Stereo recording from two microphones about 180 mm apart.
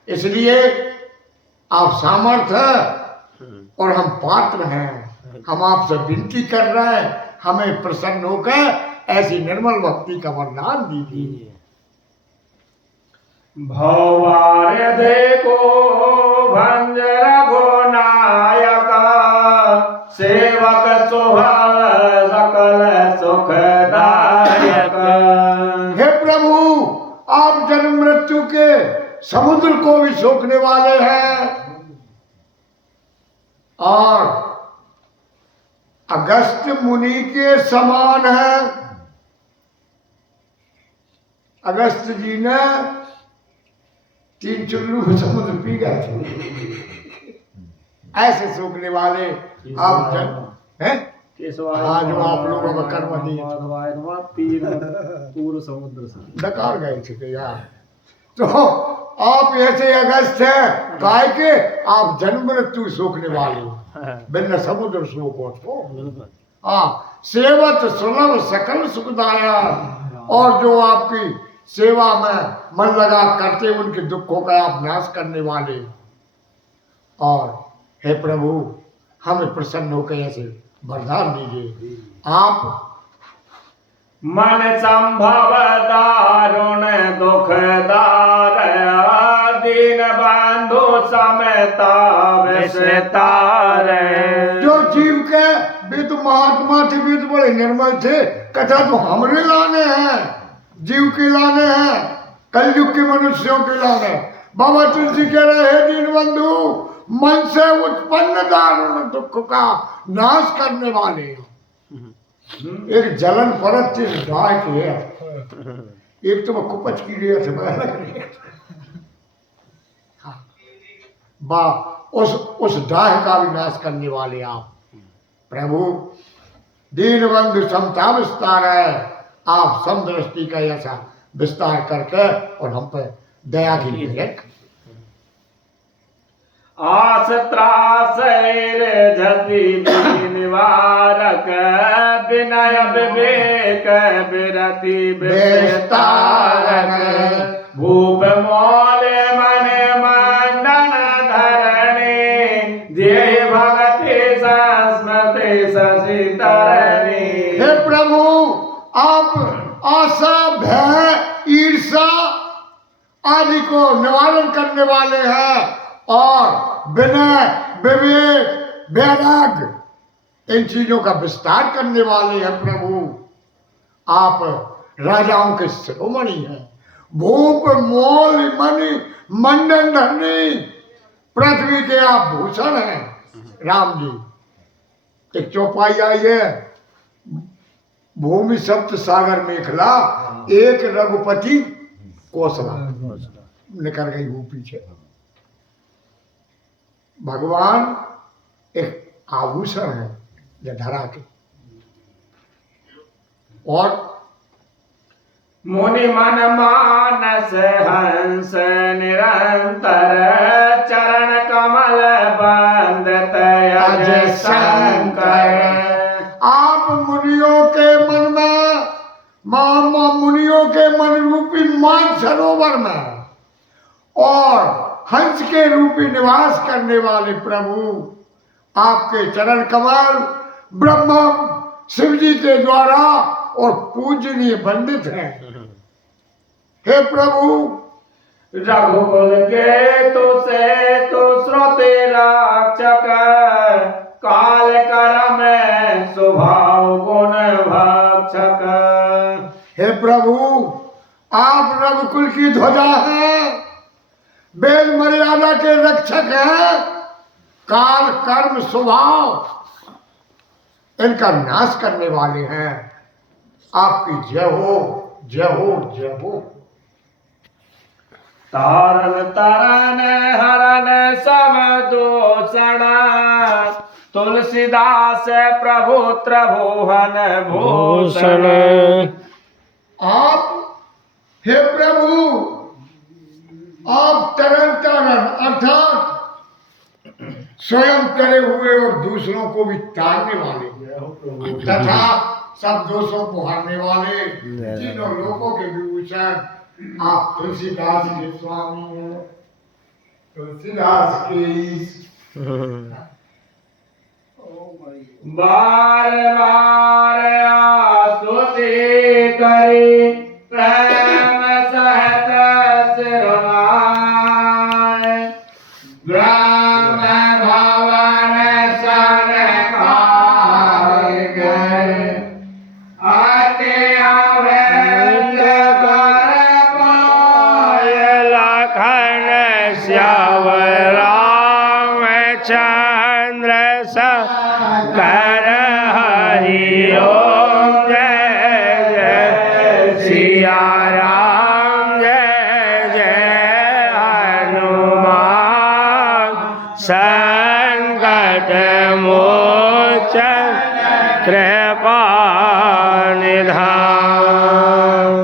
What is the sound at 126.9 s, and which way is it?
Speech, 15° right (ahead or behind).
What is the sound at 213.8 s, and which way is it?
A man's voice, 15° right (ahead or behind).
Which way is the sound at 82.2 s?
15° right (ahead or behind).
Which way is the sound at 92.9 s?
5° right (ahead or behind).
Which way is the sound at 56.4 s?
15° right (ahead or behind).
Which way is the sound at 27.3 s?
15° right (ahead or behind).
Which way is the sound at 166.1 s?
15° right (ahead or behind).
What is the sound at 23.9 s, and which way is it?
Music, centre (ahead or behind).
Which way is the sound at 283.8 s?
55° left (ahead or behind).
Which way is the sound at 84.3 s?
15° left (ahead or behind).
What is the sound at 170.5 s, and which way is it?
Speech, 20° right (ahead or behind).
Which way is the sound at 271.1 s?
35° left (ahead or behind).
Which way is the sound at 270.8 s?
20° left (ahead or behind).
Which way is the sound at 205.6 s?
15° left (ahead or behind).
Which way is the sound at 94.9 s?
15° right (ahead or behind).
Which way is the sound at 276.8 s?
15° left (ahead or behind).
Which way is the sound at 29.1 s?
15° right (ahead or behind).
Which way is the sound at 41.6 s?
15° right (ahead or behind).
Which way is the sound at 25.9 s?
15° right (ahead or behind).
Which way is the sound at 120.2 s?
15° right (ahead or behind).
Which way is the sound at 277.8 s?
Centre (ahead or behind).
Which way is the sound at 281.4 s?
85° left.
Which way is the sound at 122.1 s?
15° right (ahead or behind).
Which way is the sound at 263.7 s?
15° right (ahead or behind).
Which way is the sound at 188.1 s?
15° right (ahead or behind).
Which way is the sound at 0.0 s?
15° right (ahead or behind).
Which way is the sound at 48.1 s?
15° right (ahead or behind).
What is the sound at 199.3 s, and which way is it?
A man's voice, 15° right (ahead or behind).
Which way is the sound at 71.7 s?
10° right (ahead or behind).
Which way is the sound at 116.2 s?
15° right (ahead or behind).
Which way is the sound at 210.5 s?
15° left (ahead or behind).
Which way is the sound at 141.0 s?
10° left (ahead or behind).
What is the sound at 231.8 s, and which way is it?
A man's voice, 10° right (ahead or behind).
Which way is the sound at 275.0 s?
10° right (ahead or behind).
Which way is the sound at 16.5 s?
10° left (ahead or behind).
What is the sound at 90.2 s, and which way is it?
Mantra, 15° left (ahead or behind).